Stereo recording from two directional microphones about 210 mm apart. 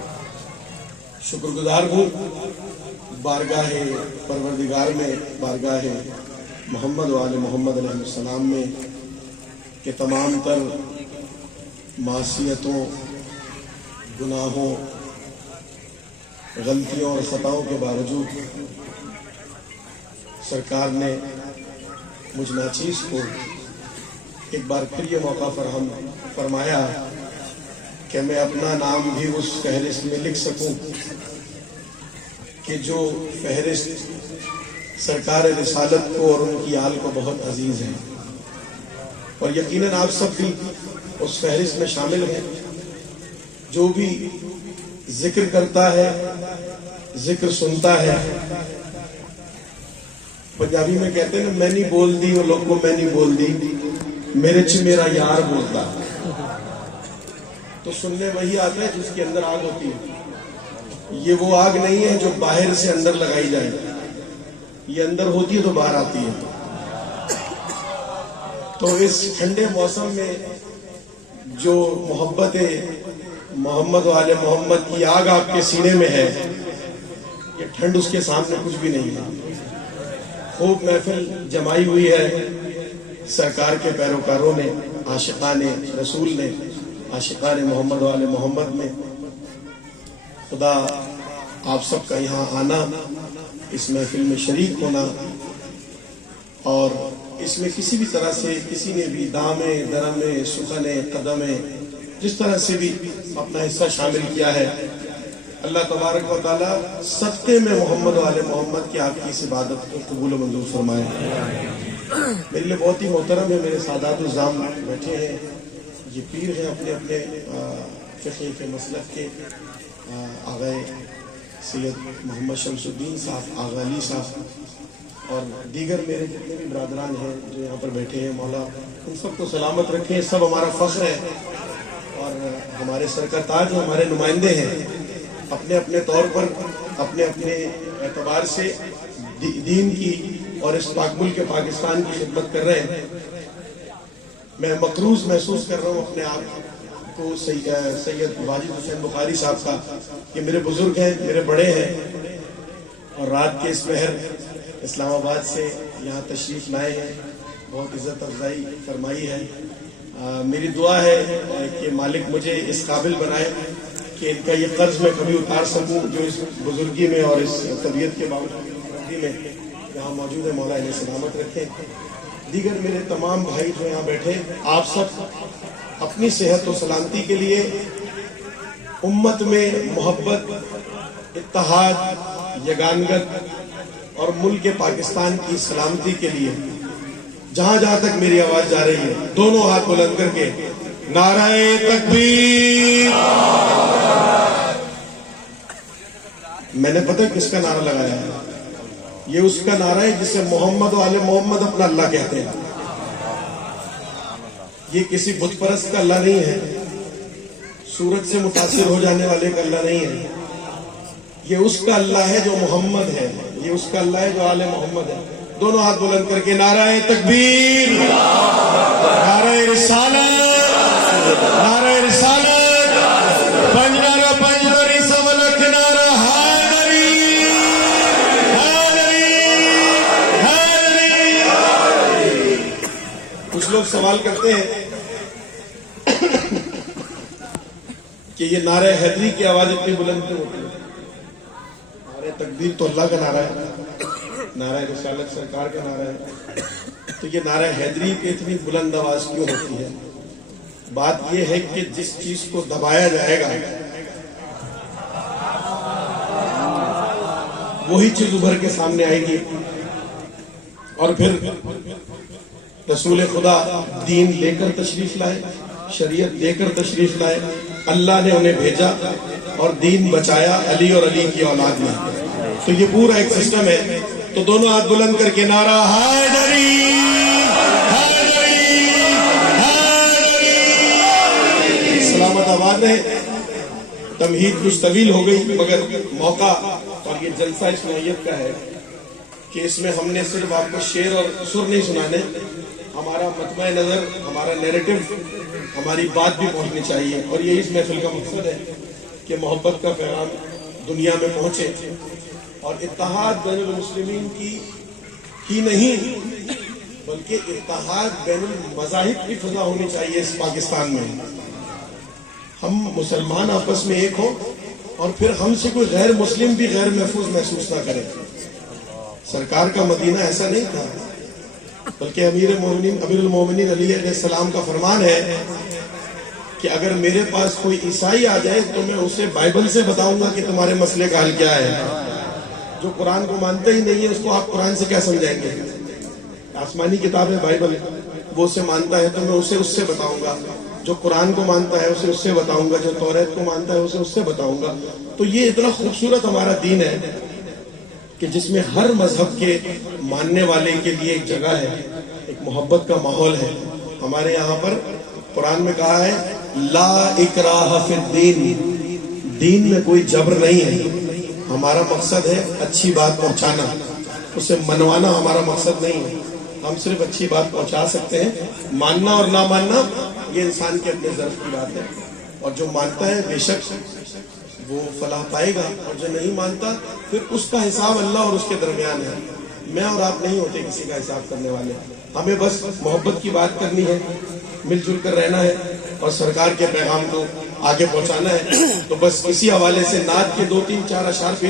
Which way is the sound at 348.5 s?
35° left (ahead or behind).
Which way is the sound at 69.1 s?
30° left (ahead or behind).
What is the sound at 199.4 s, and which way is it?
Mantra, 35° left (ahead or behind).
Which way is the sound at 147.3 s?
35° left (ahead or behind).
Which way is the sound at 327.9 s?
35° left (ahead or behind).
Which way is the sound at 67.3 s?
45° right (ahead or behind).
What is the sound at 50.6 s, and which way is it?
A man's voice, 35° left (ahead or behind).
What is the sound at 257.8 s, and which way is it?
A man's voice, 30° left (ahead or behind).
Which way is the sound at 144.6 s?
35° left (ahead or behind).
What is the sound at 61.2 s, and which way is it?
A man's voice, 30° left (ahead or behind).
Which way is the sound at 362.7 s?
35° left (ahead or behind).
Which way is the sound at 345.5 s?
35° left (ahead or behind).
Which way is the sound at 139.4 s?
30° left (ahead or behind).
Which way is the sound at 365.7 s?
35° left (ahead or behind).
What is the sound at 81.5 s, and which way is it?
A man's voice, 30° left (ahead or behind).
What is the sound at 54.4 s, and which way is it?
A man's voice, 30° left (ahead or behind).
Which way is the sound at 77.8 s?
35° left (ahead or behind).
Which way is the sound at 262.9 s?
35° left (ahead or behind).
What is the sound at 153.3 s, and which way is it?
A man's voice, 35° left (ahead or behind).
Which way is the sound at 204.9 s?
35° left (ahead or behind).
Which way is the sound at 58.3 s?
30° left (ahead or behind).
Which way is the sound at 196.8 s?
35° left (ahead or behind).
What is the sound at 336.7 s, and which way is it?
A man's voice, 35° left (ahead or behind).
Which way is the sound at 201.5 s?
35° left (ahead or behind).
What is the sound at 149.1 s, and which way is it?
A man's voice, 35° left (ahead or behind).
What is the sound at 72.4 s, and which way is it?
A man's voice, 35° left (ahead or behind).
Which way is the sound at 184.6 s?
35° left (ahead or behind).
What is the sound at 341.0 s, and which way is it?
A man's voice, 35° left (ahead or behind).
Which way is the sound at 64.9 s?
30° left (ahead or behind).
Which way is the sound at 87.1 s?
35° left (ahead or behind).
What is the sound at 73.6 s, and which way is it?
A man's voice, 35° left (ahead or behind).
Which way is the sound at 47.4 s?
35° left (ahead or behind).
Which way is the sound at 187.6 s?
35° left (ahead or behind).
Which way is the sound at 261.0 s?
30° left (ahead or behind).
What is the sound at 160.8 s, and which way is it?
A man's voice, 35° left (ahead or behind).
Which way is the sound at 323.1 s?
30° left (ahead or behind).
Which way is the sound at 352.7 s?
35° left (ahead or behind).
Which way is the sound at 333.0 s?
30° left (ahead or behind).